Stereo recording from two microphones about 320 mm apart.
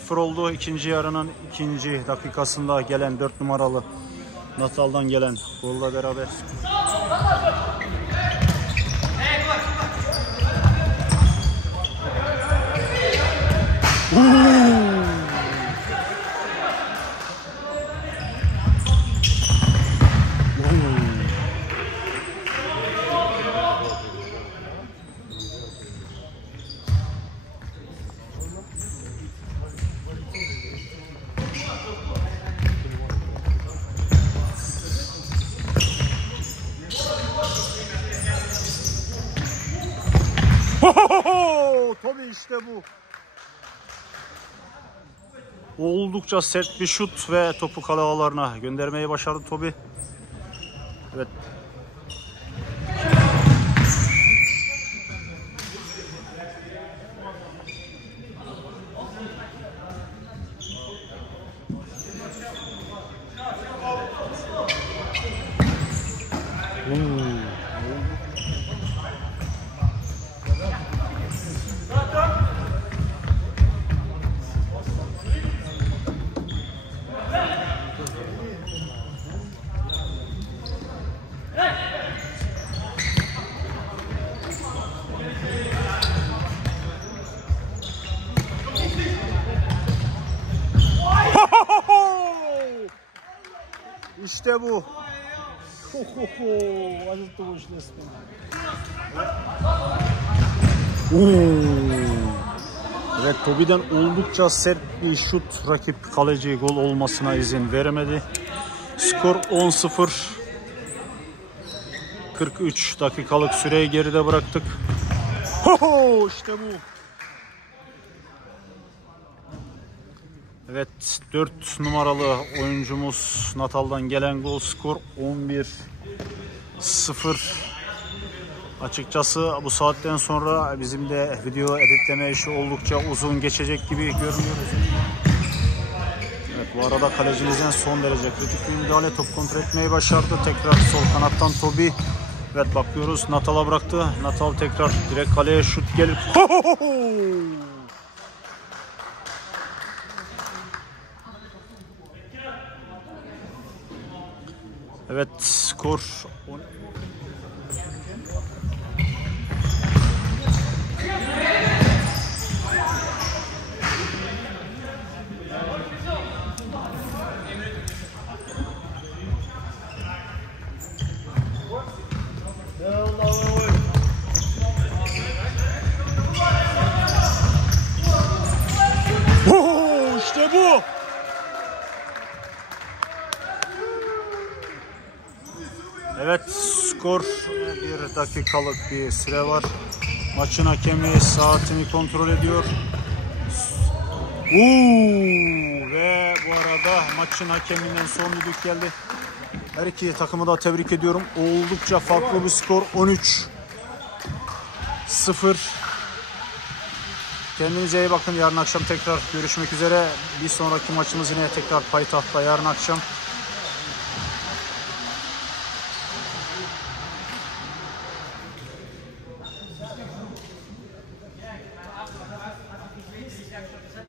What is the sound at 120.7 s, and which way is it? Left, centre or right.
A man's voice, centre.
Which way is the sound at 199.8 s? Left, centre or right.
Centre.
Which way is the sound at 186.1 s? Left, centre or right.
Centre.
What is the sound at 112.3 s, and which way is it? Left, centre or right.
A man's voice, centre.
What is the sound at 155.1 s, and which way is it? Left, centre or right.
A man's voice, centre.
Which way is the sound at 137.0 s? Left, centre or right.
Centre.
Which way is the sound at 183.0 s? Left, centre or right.
Centre.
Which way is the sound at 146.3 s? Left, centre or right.
Centre.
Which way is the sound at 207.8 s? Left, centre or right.
Centre.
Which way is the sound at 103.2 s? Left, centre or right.
Centre.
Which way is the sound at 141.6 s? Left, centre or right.
Centre.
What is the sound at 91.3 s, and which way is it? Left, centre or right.
Laughter, centre.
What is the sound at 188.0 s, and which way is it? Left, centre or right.
Speech, centre.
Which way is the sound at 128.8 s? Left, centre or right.
Centre.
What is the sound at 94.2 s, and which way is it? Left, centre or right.
A man's voice, centre.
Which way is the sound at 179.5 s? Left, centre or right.
Centre.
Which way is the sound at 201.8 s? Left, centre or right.
Centre.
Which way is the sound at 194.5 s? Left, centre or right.
Left.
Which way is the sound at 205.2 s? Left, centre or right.
Centre.